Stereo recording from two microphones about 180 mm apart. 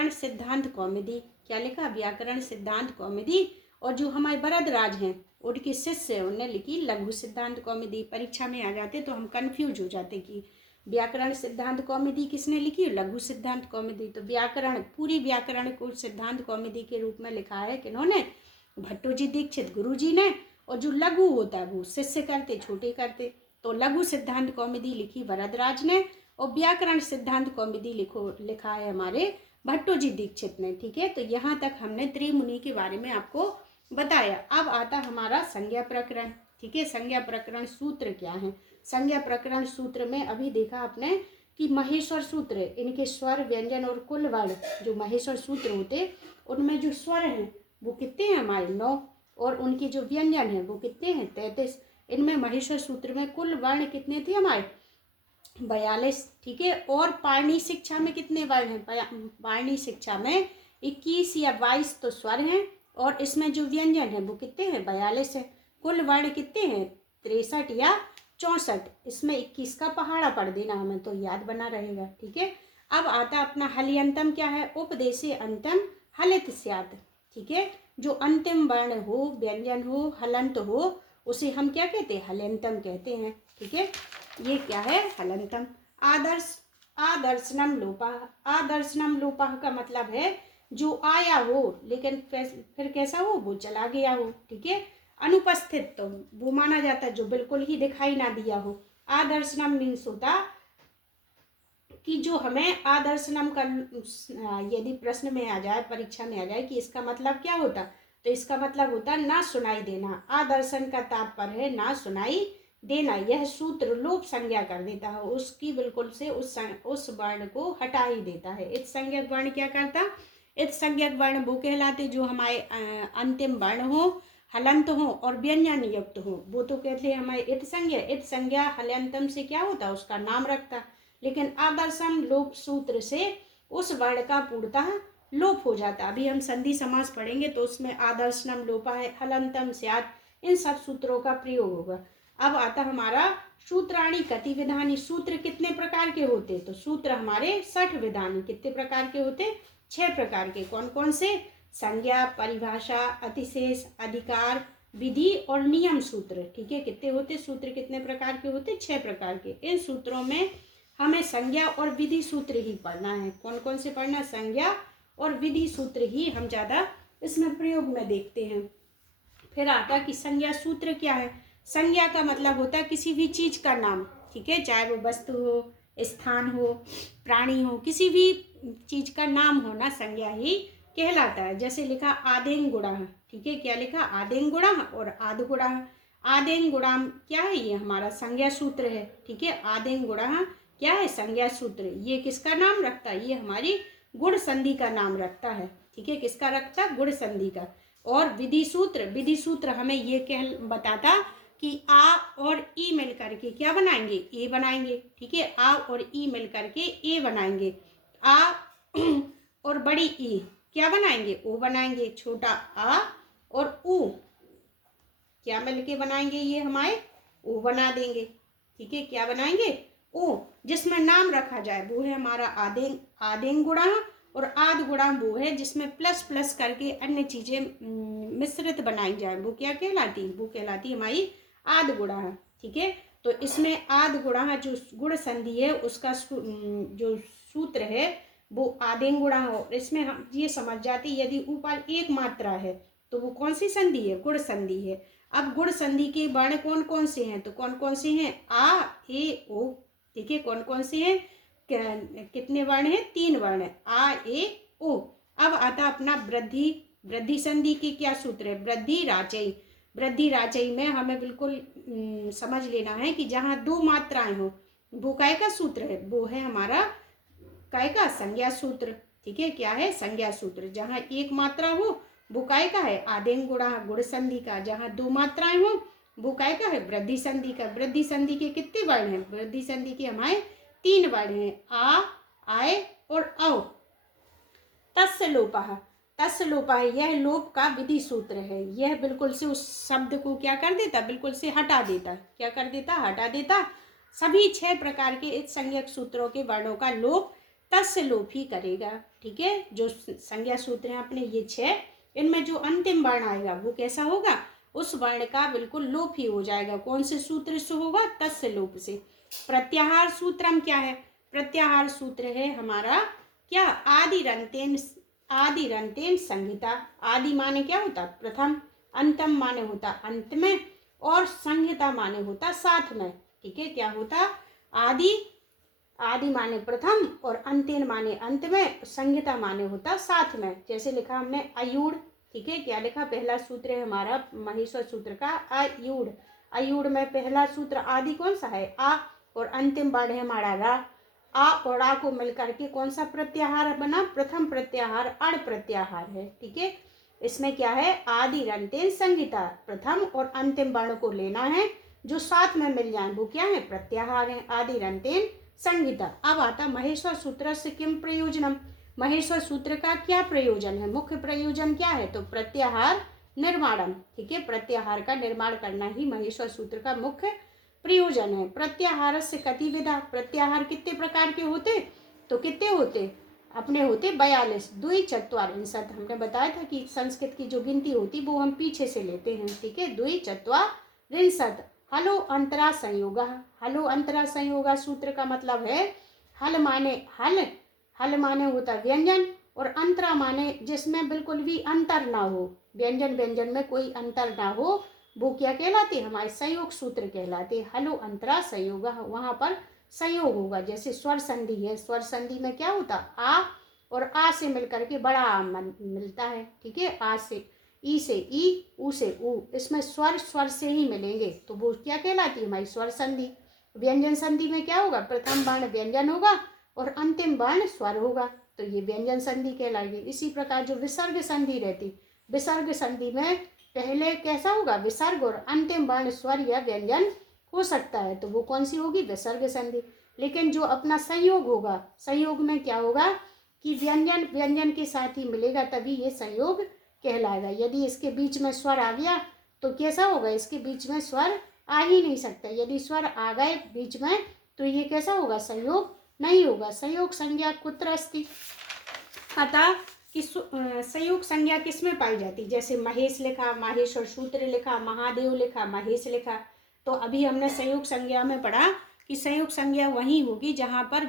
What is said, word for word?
सिद्धांत कौमुदी, क्या लिखा, व्याकरण सिद्धांत कौमुदी। और जो हमारे भरद्वाज हैं उनके शिष्य है, उन्होंने लिखी लघु सिद्धांत कौमुदी। परीक्षा में आ जाते तो हम कंफ्यूज हो जाते कि व्याकरण सिद्धांत कौमुदी किसने लिखी, लघु सिद्धांत कौमुदी। तो व्याकरण, पूरी व्याकरण को सिद्धांत कौमुदी के रूप में लिखा है किन्होंने, भट्टोजी दीक्षित गुरुजी ने। और जो लघु होता है वो शिष्य करते, छोटे करते। तो लघु सिद्धांत कौमुदी लिखी भरद्वाज ने और व्याकरण सिद्धांत कौमुदी लिखो लिखा है हमारे भट्टोजी दीक्षित ने। ठीक है, तो यहाँ तक हमने त्रिमुनि के बारे में आपको बताया। अब आता हमारा संज्ञा प्रकरण। ठीक है, संज्ञा प्रकरण सूत्र क्या है। संज्ञा प्रकरण सूत्र में अभी देखा आपने कि महेश्वर सूत्र, इनके स्वर, व्यंजन और कुल वर्ण, जो महेश्वर सूत्र होते उनमें जो स्वर हैं वो कितने हैं हमारे, नौ, और उनके जो व्यंजन हैं वो कितने हैं, तैंतीस। इनमें महेश्वर सूत्र में कुल वर्ण कितने थे हमारे, बयालीस। ठीक है, और पाणिनि शिक्षा में कितने वर्ण हैं, पाणिनि शिक्षा में इक्कीस या बाईस तो स्वर हैं, और इसमें जो व्यंजन है वो कितने हैं, बयालीस है। कुल वर्ण कितने हैं, तिरसठ या चौंसठ। इसमें इक्कीस का पहाड़ा पढ़ देना हमें तो याद बना रहेगा। ठीक है, अब आता अपना हलियंतम क्या है, उपदेशे अंतम हलित स्यात्। ठीक है, जो अंतिम वर्ण हो, व्यंजन हो, हलंत हो, उसे हम क्या कहते हैं, हलियंतम कहते हैं। ठीक है, ये क्या है, हलंतम। आदर्श, आदर्शनम लोपः, आदर्शनम लोपः का मतलब है जो आया हो लेकिन फिर कैसा हो, वो चला गया हो। ठीक है, अनुपस्थित तो वो माना जाता है जो बिल्कुल ही दिखाई ना दिया हो। आदर्शनम मीन्स होता कि जो हमें आदर्शनम का यदि प्रश्न में आ जाए, परीक्षा में आ जाए कि इसका मतलब क्या होता, तो इसका मतलब होता ना सुनाई देना। आदर्शन का तात्पर्य है ना सुनाई देना। यह सूत्र लोप संज्ञा कर देता है, उसकी बिल्कुल से उस उस वर्ण को हटा ही देता है। इत संज्ञक वर्ण क्या करता, इत संज्ञक वर्ण वो कहलाते जो हमारे अंतिम वर्ण हो, हलंत हो और व्यंजन युक्त हो, वो तो कहते हैं हमारे इत संज्ञा। इत संज्ञा हलंतम से क्या होता, उसका नाम रखता। लेकिन आदर्शम लोप सूत्र से उस वर्ण का पूर्णतः लोप हो जाता। अभी हम संधि समास पढ़ेंगे तो उसमें आदर्शनम लोपा है, हलंतम स्यात्, इन सब सूत्रों का प्रयोग होगा। अब आता हमारा सूत्राणि कति विधानि। सूत्र कितने प्रकार के होते, तो सूत्र हमारे सठ विधानि। कितने प्रकार के होते, छह प्रकार के। कौन कौन से, संज्ञा, परिभाषा, अतिशेष, अधिकार, विधि और नियम सूत्र। ठीक है, कितने होते सूत्र, कितने प्रकार के होते, छह प्रकार के। इन सूत्रों में हमें संज्ञा और विधि सूत्र ही पढ़ना है। कौन कौन से पढ़ना, संज्ञा और विधि सूत्र ही हम ज़्यादा इसमें प्रयोग में देखते हैं। फिर आता कि संज्ञा सूत्र क्या है। संज्ञा का मतलब होता है किसी भी चीज़ का नाम। ठीक है, चाहे वो वस्तु हो, स्थान हो, प्राणी हो, किसी भी चीज़ का नाम होना संज्ञा ही कहलाता है। जैसे लिखा आदेन गुणः। ठीक है, क्या लिखा, आदेन गुणः और आद गुणः। आदेन गुणाम क्या है, ये हमारा संज्ञा सूत्र है। ठीक है, आदेन गुणः क्या है, संज्ञा सूत्र। ये किसका नाम रखता है, ये हमारी गुण संधि का नाम रखता है। ठीक है, किसका रखता, गुण संधि का। और विधि सूत्र, विधि सूत्र हमें ये कह बताता कि आ और ई मिल करके क्या बनाएंगे, ए बनाएंगे। ठीक है, आ और ई मिल करके ए बनाएंगे। आ और बड़ी ई क्या बनाएंगे, ओ बनाएंगे। छोटा आ और ऊ क्या मिलके बनाएंगे, ये हमारे ओ बना देंगे। ठीक है, क्या बनाएंगे, ओ। जिसमें नाम रखा जाए वो है हमारा आदेन आदेन गुणा, और आद गुणा वो है जिसमें प्लस प्लस करके अन्य चीज़ें मिश्रित बनाई जाए, वो क्या कहलाती, वो कहलाती हमारी आद गुणा। ठीक है, तो इसमें आद गुणा जो गुण संधि है उसका जो सूत्र है वो आदेन गुणा हो। इसमें हम ये समझ जाते यदि ऊपर एक मात्रा है तो वो कौन सी संधि है, गुण संधि है। अब गुण संधि के वर्ण कौन कौन से हैं, तो कौन कौन से हैं, आ ए ओ। देखिए कौन कौन से हैं, कितने वर्ण हैं, तीन वर्ण है, आ ए ओ। अब आता अपना वृद्धि, वृद्धि संधि के क्या सूत्र है, वृद्धि राचई। वृद्धि राचई में हमें बिल्कुल न, समझ लेना है कि जहाँ दो मात्राएं हो वो काय का सूत्र है, वो है हमारा काय का संज्ञा सूत्र। ठीक है, क्या है, संज्ञा सूत्र। जहाँ एक मात्रा हो वो काय का है, आदेन गुणा गुण संधि का। जहाँ दो मात्राएं हो वो काय का है, वृद्धि संधि का। वृद्धि संधि के कितने वर्ण हैं, वृद्धि संधि के हमारे तीन वर्ण हैं, आ, आए और औ। तस्य लोपः, तस्य लोपः यह लोप का विधि सूत्र है। यह बिल्कुल से उस शब्द को क्या कर देता, बिल्कुल से हटा देता। क्या कर देता, हटा देता। सभी छह प्रकार के इस संज्ञक सूत्रों के वर्णों का लोप तस्य लोप ही करेगा। ठीक है, जो संज्ञा सूत्र हैं अपने ये छह, इनमें जो अंतिम वर्ण आएगा वो कैसा होगा, उस वर्ण का बिल्कुल लोप ही हो जाएगा। कौन से सूत्र से होगा, तस्य लोप से। प्रत्याहार सूत्रम क्या है, प्रत्याहार सूत्र है हमारा क्या, आदिरंतेन, आदिरंतेन संहिता। आदि माने क्या होता, प्रथम, अंतम माने होता अंत में, और संहिता माने होता साथ में। ठीक है, क्या होता, आदि, आदि माने प्रथम और अंतेन माने अंत में, संहिता माने होता साथ में। जैसे लिखा हमने अयूढ़। ठीक है, क्या लिखा, पहला सूत्र है हमारा महेश्वर सूत्र का अयूढ़। अयूढ़ में पहला सूत्र आदि कौन सा है, आ, और अंतिम वर्ण है हमारा रा। आ और आ को मिलकर के कौन सा प्रत्याहार बना, प्रथम प्रत्याहार अण प्रत्याहार है। ठीक है, इसमें क्या है, आदिरंतेन संहिता, प्रथम और अंतिम वर्ण को लेना है, जो साथ में मिल जाए वो क्या है, प्रत्याहार है, आदिरंतेन संहिता। अब आता महेश्वर सूत्र से किम प्रयोजनम। महेश्वर सूत्र का क्या प्रयोजन है, मुख्य प्रयोजन क्या है, तो प्रत्याहार निर्माणम। ठीक है, प्रत्याहार का निर्माण करना ही महेश्वर सूत्र का मुख्य प्रयोजन है। प्रत्याहार से कतिविधा, प्रत्याहार कितने प्रकार के होते, तो कितने होते अपने होते बयालीस। द्वि चत्वारिंशत, हमने बताया था कि संस्कृत की जो गिनती होती वो हम पीछे से लेते हैं। ठीक है, द्वि चत्वारिंशत। हलो अंतरा संयोगः, हलो अंतरा संयोगः सूत्र का मतलब है, हल माने हल, हल माने होता व्यंजन, और अंतरा माने जिसमें बिल्कुल भी अंतर ना हो, व्यंजन व्यंजन में कोई अंतर ना हो, वो क्या कहलाते, हमारे संयोग सूत्र कहलाते। हलो अंतरा संयोगः, वहाँ पर संयोग होगा। जैसे स्वर संधि है, स्वर संधि में क्या होता, आ और आ से मिलकर के बड़ा आ मिलता है। ठीक है, आ से ई से ई, ऊ से ऊ, इसमें स्वर स्वर से ही मिलेंगे, तो वो क्या कहलाती है, हमारी स्वर संधि। व्यंजन संधि में क्या होगा, प्रथम वर्ण व्यंजन होगा और अंतिम वर्ण स्वर होगा, तो ये व्यंजन संधि कहलाएगी। इसी प्रकार जो विसर्ग संधि रहती, विसर्ग संधि में पहले कैसा होगा, विसर्ग, और अंतिम वर्ण स्वर या व्यंजन हो सकता है, तो वो कौन सी होगी, विसर्ग संधि। लेकिन जो अपना संयोग होगा, संयोग में क्या होगा कि व्यंजन व्यंजन के साथ ही मिलेगा, तभी ये संयोग कहलाएगा। यदि इसके बीच में स्वर आ गया तो कैसा होगा, इसके बीच में स्वर आ ही नहीं सकता। यदि स्वर आ गए बीच में तो ये कैसा होगा, संयोग नहीं होगा। संयोग संज्ञा कुत्र अस्ति, अतः कि संयोग संज्ञा किस में पाई जाती, जैसे महेश लिखा, माहेश्वर सूत्र लिखा, महादेव लिखा, महेश लिखा, तो अभी हमने संयोग संज्ञा में पढ़ा कि संयोग संज्ञा वहीं होगी जहाँ पर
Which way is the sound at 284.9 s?
25° left (ahead or behind).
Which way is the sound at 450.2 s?
35° left (ahead or behind).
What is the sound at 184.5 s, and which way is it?
A woman's voice, 35° left (ahead or behind).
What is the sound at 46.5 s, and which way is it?
Speech, 30° left (ahead or behind).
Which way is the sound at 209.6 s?
35° left (ahead or behind).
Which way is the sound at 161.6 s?
35° left (ahead or behind).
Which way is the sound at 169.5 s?
30° left (ahead or behind).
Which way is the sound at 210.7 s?
35° left (ahead or behind).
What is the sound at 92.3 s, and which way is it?
A woman's voice, 30° left (ahead or behind).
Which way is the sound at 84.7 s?
30° left (ahead or behind).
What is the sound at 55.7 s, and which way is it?
A woman's voice, 30° left (ahead or behind).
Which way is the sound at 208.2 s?
35° left (ahead or behind).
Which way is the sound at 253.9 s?
35° left (ahead or behind).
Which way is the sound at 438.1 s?
20° left (ahead or behind).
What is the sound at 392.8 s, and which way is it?
A woman's voice, 20° left (ahead or behind).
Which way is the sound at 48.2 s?
35° left (ahead or behind).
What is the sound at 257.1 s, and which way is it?
A woman's voice, 35° left (ahead or behind).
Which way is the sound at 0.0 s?
35° left (ahead or behind).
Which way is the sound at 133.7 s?
35° left (ahead or behind).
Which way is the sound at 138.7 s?
35° left (ahead or behind).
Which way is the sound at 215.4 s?
35° left (ahead or behind).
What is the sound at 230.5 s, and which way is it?
A woman's voice, 30° left (ahead or behind).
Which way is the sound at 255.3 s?
35° left (ahead or behind).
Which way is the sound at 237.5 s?
35° left (ahead or behind).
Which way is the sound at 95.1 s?
40° left (ahead or behind).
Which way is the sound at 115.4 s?
35° left (ahead or behind).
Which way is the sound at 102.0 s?
35° left (ahead or behind).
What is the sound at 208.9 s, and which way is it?
Throat clearing, 40° left (ahead or behind).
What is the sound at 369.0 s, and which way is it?
A woman's voice, 25° left (ahead or behind).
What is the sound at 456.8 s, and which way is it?
A woman's voice, 30° left (ahead or behind).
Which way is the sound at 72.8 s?
30° left (ahead or behind).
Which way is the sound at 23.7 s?
35° left (ahead or behind).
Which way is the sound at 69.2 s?
25° left (ahead or behind).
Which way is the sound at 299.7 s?
35° left (ahead or behind).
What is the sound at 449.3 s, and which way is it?
A woman's voice, 20° left (ahead or behind).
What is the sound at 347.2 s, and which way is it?
A woman's voice, 20° left (ahead or behind).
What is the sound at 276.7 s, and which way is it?
A woman's voice, 35° left (ahead or behind).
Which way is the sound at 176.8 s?
40° left (ahead or behind).